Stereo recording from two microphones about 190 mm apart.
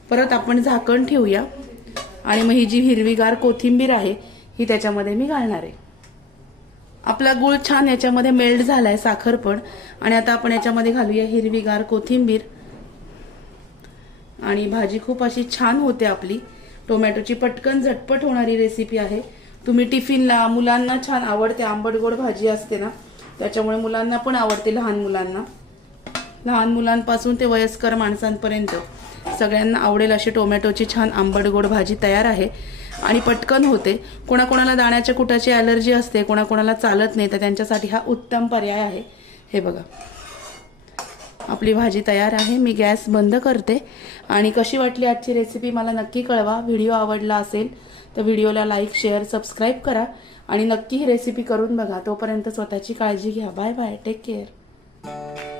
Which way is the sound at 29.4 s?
55° left (ahead or behind).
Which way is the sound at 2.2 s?
45° left (ahead or behind).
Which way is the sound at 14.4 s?
70° left (ahead or behind).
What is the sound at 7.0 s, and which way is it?
A woman's voice, 45° left (ahead or behind).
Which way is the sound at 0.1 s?
60° left (ahead or behind).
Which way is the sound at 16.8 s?
70° left (ahead or behind).